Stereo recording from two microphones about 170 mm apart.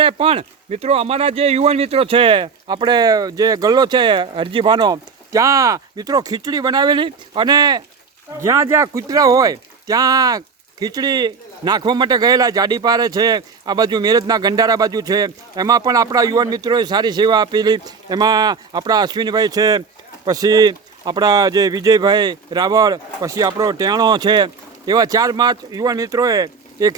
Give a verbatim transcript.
પણ મિત્રો અમારા જે યુવાન મિત્રો છે આપણે જે ગલ્લો છે હરજીભાનો ત્યાં મિત્રો ખીચડી બનાવેલી અને જ્યાં જ્યાં કૂતરા હોય ત્યાં ખીચડી નાખવા માટે ગયેલા જાડીપારે છે, આ બાજુ મેરજના ગંડારા બાજુ છે, એમાં પણ આપણા યુવાન મિત્રોએ સારી સેવા આપેલી. એમાં આપણા અશ્વિનભાઈ છે, પછી આપણા જે વિજયભાઈ રાવળ, પછી આપણો ટેણો છે, એવા ચાર પાંચ યુવાન મિત્રોએ એક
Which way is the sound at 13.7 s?
25° right (ahead or behind).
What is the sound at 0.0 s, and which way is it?
Speech, 35° right (ahead or behind).